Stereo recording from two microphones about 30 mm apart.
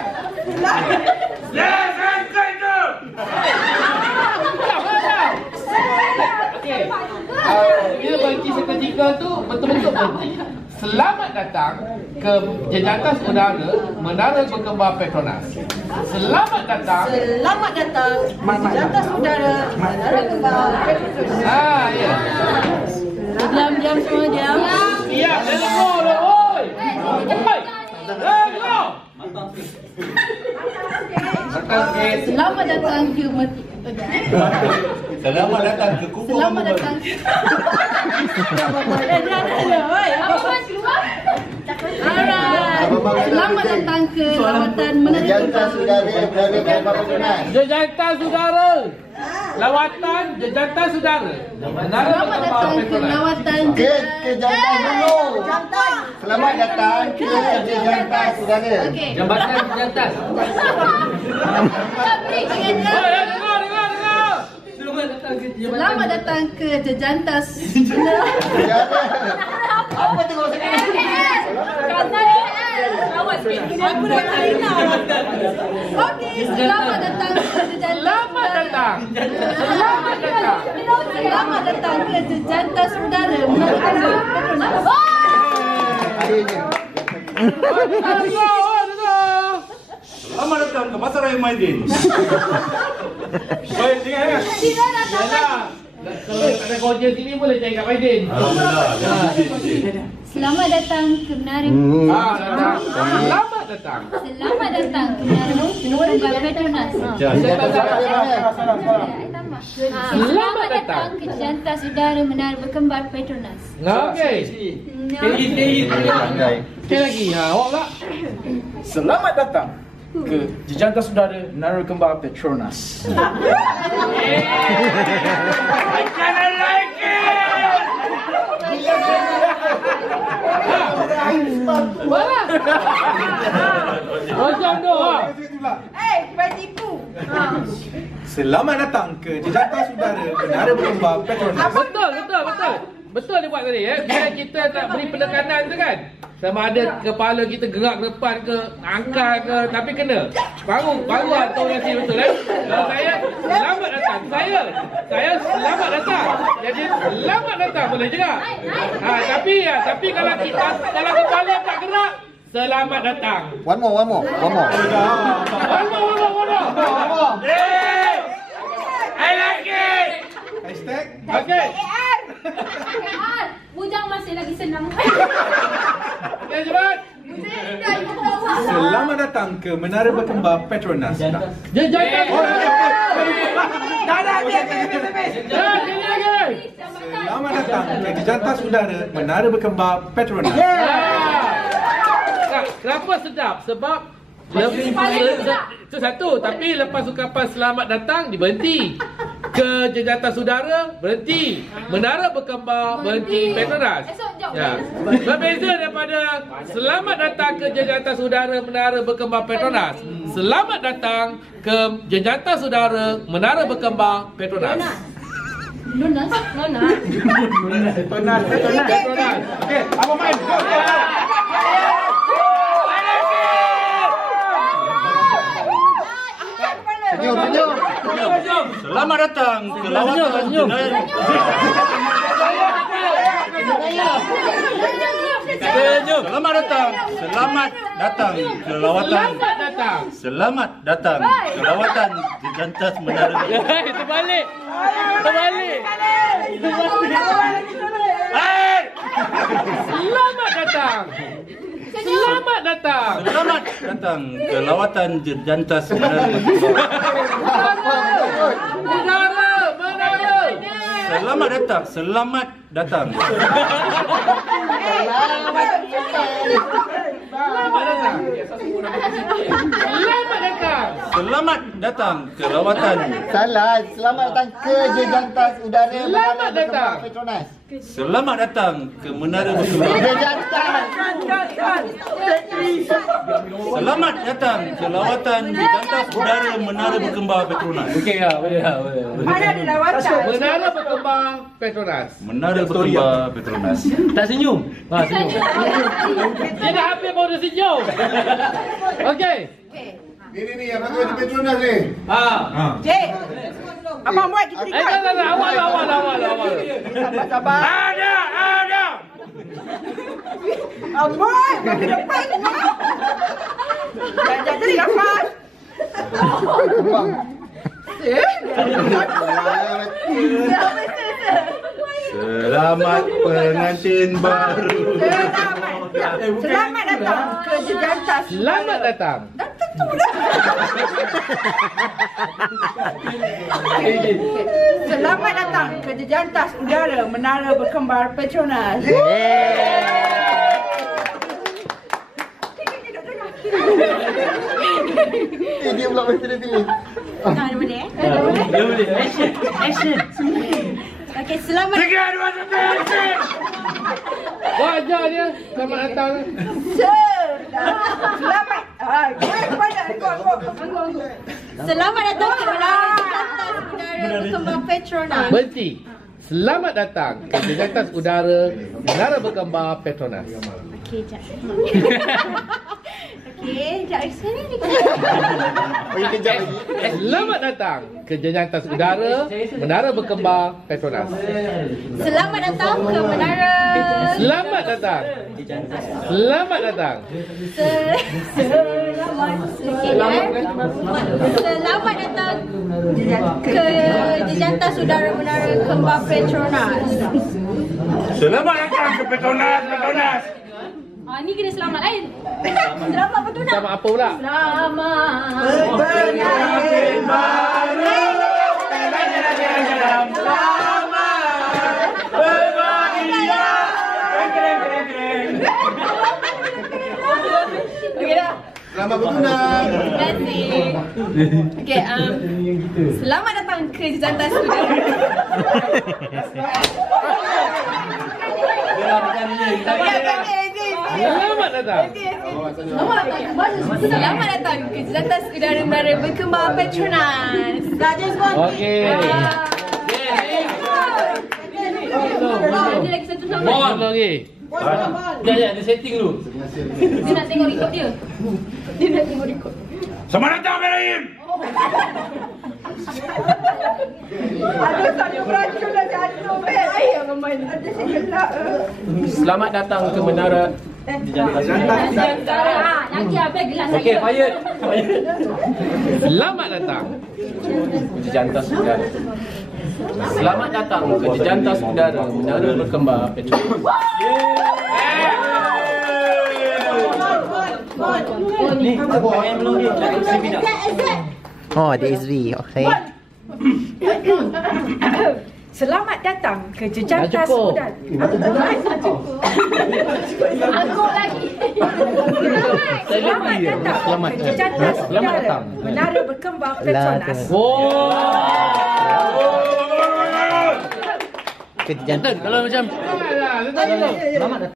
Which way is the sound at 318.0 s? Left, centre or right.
Centre.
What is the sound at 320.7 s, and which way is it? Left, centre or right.
Speech, right.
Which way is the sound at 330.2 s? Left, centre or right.
Right.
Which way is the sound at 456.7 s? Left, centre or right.
Left.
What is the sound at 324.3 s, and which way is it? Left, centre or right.
Speech, left.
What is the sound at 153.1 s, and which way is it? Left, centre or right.
A man's voice, right.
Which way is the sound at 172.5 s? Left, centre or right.
Right.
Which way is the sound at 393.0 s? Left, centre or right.
Right.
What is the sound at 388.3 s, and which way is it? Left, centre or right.
A woman's voice, right.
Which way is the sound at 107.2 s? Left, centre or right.
Right.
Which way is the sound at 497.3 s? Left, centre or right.
Right.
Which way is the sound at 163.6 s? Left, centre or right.
Left.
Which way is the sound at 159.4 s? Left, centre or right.
Right.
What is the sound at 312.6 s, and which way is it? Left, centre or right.
Speech, right.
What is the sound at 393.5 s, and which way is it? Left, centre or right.
Speech, centre.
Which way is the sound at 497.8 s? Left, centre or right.
Right.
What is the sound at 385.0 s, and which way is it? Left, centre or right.
Speech, centre.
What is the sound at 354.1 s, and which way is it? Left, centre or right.
Speech, right.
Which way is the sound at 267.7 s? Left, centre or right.
Right.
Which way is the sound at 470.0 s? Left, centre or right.
Centre.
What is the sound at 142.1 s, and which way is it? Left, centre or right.
A man's voice, right.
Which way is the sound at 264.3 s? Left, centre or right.
Left.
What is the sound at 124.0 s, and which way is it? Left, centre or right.
Speech, left.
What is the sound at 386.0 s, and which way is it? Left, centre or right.
A woman's voice, right.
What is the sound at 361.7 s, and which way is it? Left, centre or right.
A woman's voice, centre.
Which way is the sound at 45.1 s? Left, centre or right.
Centre.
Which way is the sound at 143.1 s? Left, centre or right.
Right.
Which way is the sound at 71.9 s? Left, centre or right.
Left.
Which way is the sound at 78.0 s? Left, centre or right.
Right.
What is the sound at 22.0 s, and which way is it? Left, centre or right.
Speech, centre.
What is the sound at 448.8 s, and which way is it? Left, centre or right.
Speech, right.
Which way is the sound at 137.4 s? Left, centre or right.
Right.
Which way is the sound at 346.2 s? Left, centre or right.
Left.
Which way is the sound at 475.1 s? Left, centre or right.
Right.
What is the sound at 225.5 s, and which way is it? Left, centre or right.
Emergency vehicle, right.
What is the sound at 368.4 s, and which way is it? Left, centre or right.
A man's voice, right.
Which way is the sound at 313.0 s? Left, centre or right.
Right.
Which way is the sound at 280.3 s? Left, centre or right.
Left.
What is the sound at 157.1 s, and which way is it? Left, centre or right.
Speech, right.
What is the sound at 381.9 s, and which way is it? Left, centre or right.
A woman's voice, centre.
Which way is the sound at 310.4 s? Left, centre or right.
Centre.